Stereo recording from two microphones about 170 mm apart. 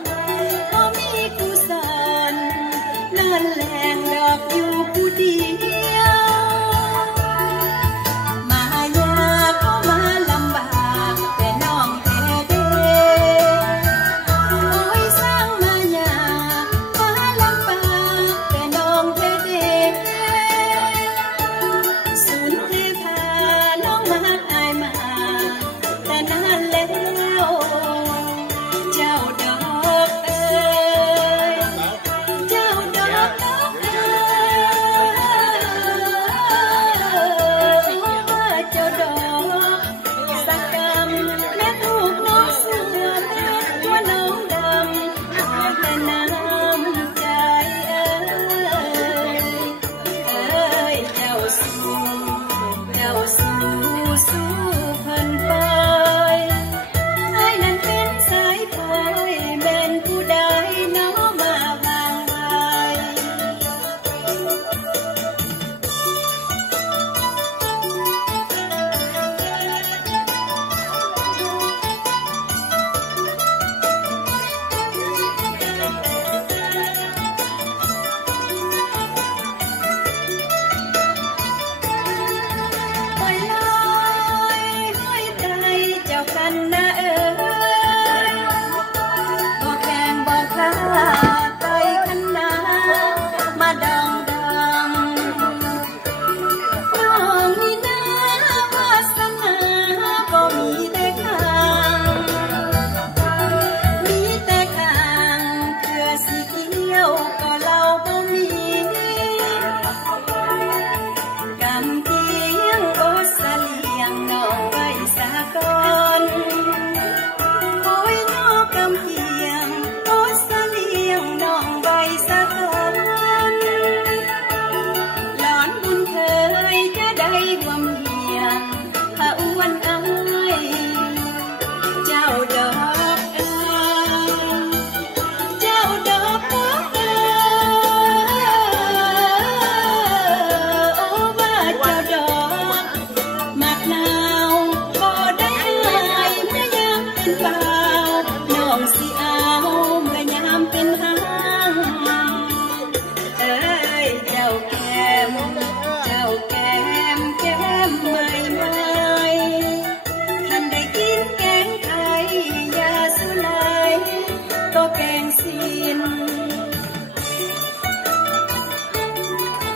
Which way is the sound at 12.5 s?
Centre (ahead or behind).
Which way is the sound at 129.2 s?
30° left (ahead or behind).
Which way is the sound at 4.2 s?
40° left (ahead or behind).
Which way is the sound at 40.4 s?
35° left (ahead or behind).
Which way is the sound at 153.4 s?
40° left (ahead or behind).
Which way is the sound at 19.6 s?
Centre (ahead or behind).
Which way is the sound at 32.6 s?
35° left (ahead or behind).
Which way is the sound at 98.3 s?
Centre (ahead or behind).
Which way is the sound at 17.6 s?
20° left (ahead or behind).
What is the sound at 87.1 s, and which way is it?
Music, 30° left (ahead or behind).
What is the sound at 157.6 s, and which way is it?
Music, 45° left (ahead or behind).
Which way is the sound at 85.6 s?
40° left (ahead or behind).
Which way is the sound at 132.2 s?
35° left (ahead or behind).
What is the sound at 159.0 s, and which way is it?
Music, 35° left (ahead or behind).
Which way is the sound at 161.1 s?
40° left (ahead or behind).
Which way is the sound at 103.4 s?
25° left (ahead or behind).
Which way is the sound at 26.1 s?
35° left (ahead or behind).